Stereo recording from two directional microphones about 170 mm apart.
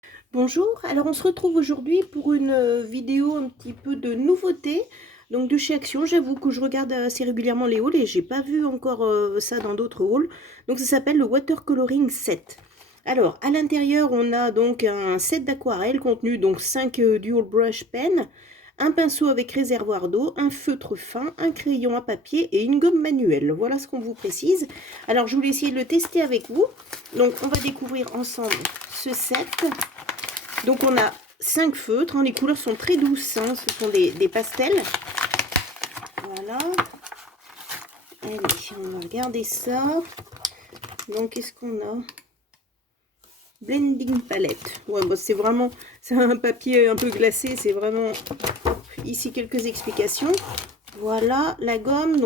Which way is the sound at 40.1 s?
20° right (ahead or behind).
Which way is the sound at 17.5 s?
40° right (ahead or behind).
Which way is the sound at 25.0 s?
45° right (ahead or behind).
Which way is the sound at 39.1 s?
45° right (ahead or behind).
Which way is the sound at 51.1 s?
35° right (ahead or behind).